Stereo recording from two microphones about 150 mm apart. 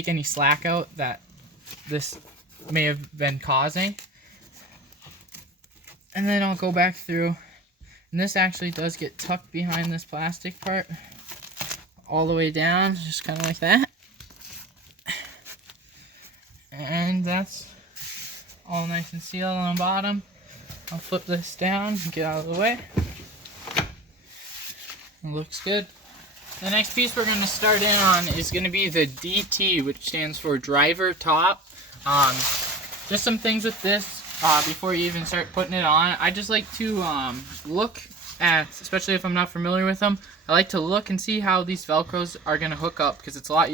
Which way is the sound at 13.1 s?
90° right.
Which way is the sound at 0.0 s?
70° right (ahead or behind).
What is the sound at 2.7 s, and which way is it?
Speech, 70° right (ahead or behind).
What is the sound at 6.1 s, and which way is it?
Speech, 65° right (ahead or behind).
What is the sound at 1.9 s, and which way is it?
Speech, 45° right (ahead or behind).